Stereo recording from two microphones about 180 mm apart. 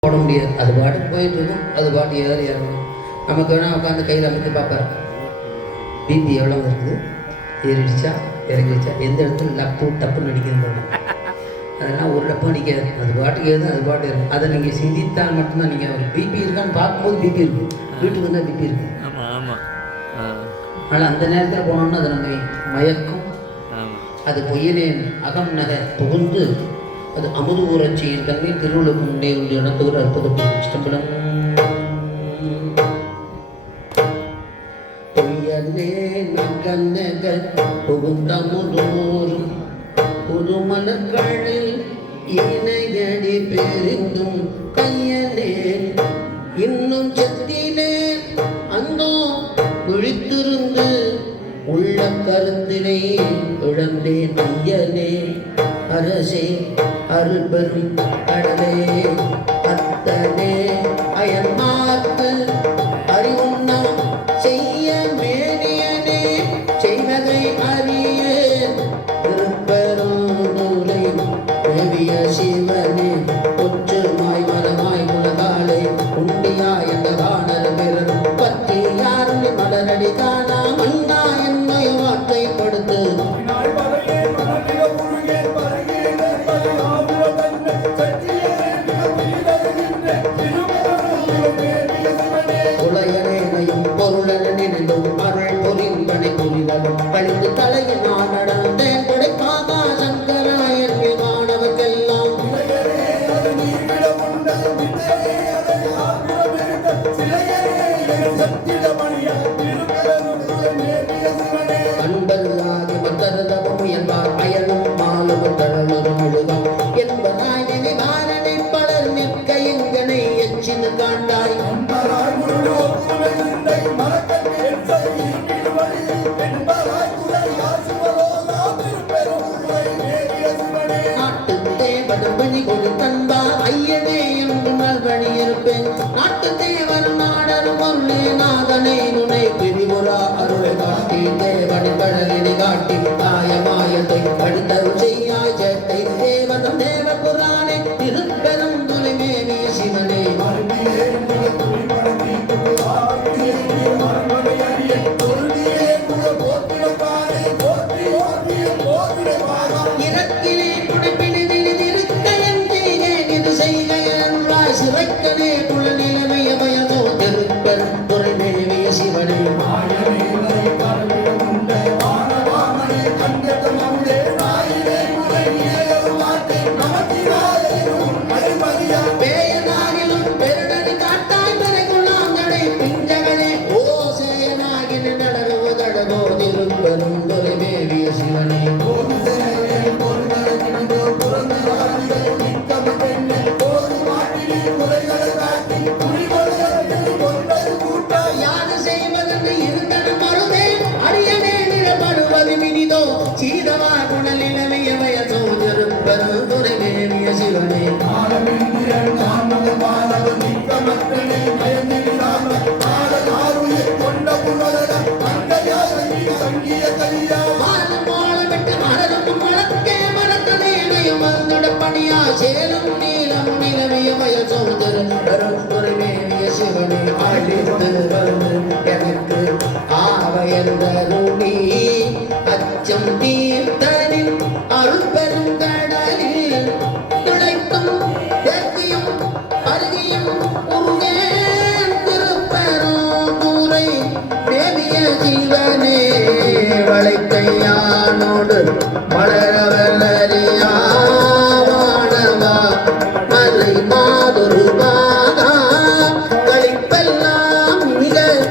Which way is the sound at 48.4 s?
40° left (ahead or behind).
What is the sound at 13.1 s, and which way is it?
A man's voice, 45° left (ahead or behind).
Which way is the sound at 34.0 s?
40° left (ahead or behind).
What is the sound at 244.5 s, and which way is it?
Music, 15° left (ahead or behind).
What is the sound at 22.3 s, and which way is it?
Speech, 10° left (ahead or behind).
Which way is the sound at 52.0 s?
40° left (ahead or behind).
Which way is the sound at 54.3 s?
40° left (ahead or behind).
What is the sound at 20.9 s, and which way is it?
Speech, 30° left (ahead or behind).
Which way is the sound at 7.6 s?
45° left (ahead or behind).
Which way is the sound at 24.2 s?
45° left (ahead or behind).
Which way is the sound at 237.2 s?
35° left (ahead or behind).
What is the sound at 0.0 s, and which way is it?
A man's voice, 45° left (ahead or behind).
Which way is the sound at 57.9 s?
40° left (ahead or behind).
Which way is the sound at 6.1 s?
45° left (ahead or behind).